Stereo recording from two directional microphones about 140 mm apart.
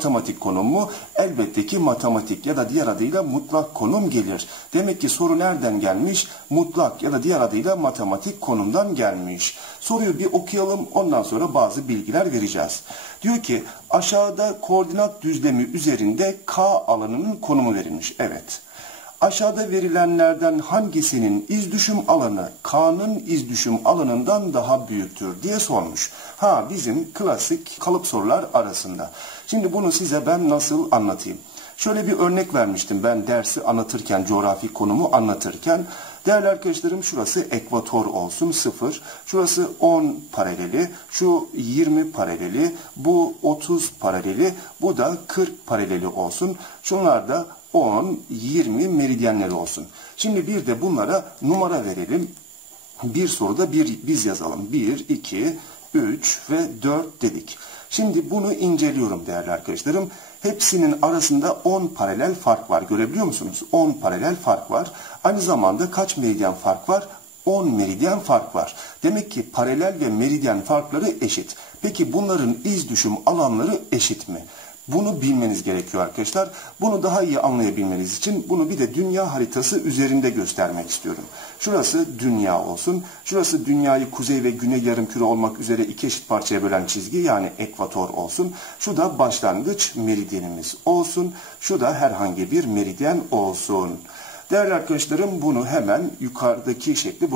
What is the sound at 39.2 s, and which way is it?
Speech, 35° right (ahead or behind).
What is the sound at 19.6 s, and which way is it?
A man's voice, 40° right (ahead or behind).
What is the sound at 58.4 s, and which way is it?
Speech, 30° right (ahead or behind).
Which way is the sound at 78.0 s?
30° right (ahead or behind).